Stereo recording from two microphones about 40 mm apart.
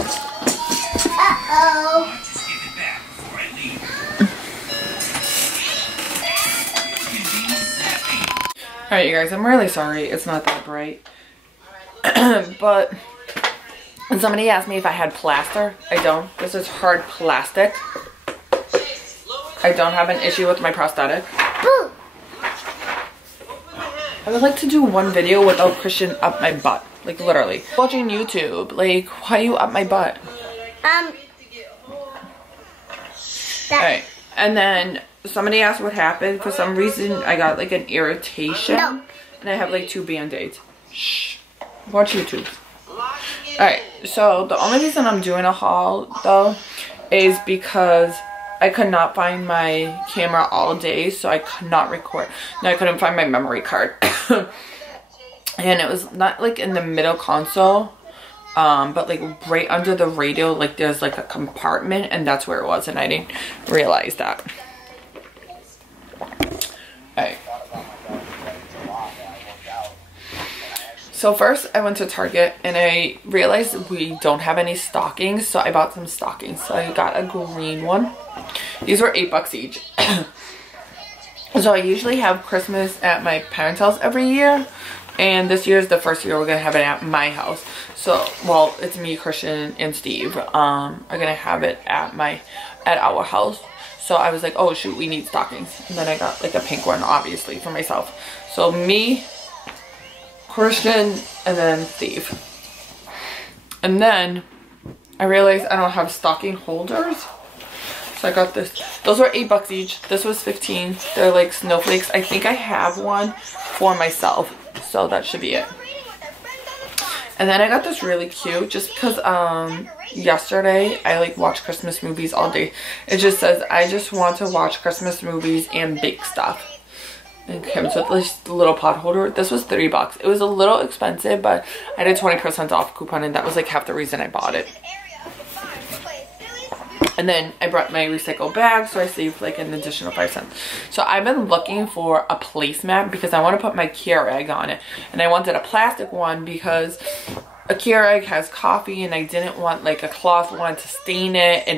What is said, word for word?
Uh-oh. Alright, you guys, I'm really sorry it's not that bright. But somebody asked me if I had plaster. I don't. This is hard plastic. I don't have an issue with my prosthetic. I would like to do one video without Christian up my butt. Like, literally. Watching YouTube. Like, why are you up my butt? Um. Alright. And then somebody asked what happened. For some reason, I got like an irritation. No. And I have like two band-aids. Shh. Watch YouTube. Alright. So, the only reason I'm doing a haul, though, is because I could not find my camera all day, so I could not record. No, I couldn't find my memory card. And it was not like in the middle console, um, but like right under the radio, like there's like a compartment, and that's where it was, and I didn't realize that. Alright. So first I went to Target and I realized we don't have any stockings, so I bought some stockings. So I got a green one. These were eight bucks each. So I usually have Christmas at my parents' house every year, and this year is the first year we're gonna have it at my house. So, well, it's me, Christian, and Steve um are gonna have it at my at our house. So I was like, oh shoot, we need stockings. And then I got like a pink one, obviously, for myself. So me, Christian, and then Steve. And then I realized I don't have stocking holders, so I got this. Those were eight bucks each. This was fifteen. They're like snowflakes. I think I have one for myself, so that should be it. And then I got this really cute, just because um yesterday I like watched Christmas movies all day. It just says, I just want to watch Christmas movies and bake stuff. It comes with this little pot holder. This was thirty bucks. It was a little expensive, but I had a twenty percent off coupon, and that was like half the reason I bought it. And then I brought my recycle bag, so I saved like an additional five cents. So I've been looking for a placemat because I want to put my Keurig on it. And I wanted a plastic one because a Keurig has coffee, and I didn't want like a cloth one to stain it. And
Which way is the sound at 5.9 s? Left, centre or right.
Centre.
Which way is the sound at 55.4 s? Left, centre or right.
Centre.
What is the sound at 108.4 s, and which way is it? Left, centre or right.
Speech, centre.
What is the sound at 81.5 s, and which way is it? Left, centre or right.
Speech, centre.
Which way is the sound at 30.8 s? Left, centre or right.
Right.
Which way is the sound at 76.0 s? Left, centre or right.
Centre.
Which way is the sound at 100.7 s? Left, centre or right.
Centre.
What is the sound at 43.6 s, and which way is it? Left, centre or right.
Speech, centre.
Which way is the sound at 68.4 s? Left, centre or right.
Centre.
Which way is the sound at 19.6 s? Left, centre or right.
Centre.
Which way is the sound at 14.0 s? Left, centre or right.
Centre.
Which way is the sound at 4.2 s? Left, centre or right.
Centre.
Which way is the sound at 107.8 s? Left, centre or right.
Centre.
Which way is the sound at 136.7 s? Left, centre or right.
Centre.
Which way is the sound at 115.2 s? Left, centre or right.
Centre.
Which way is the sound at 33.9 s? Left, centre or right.
Centre.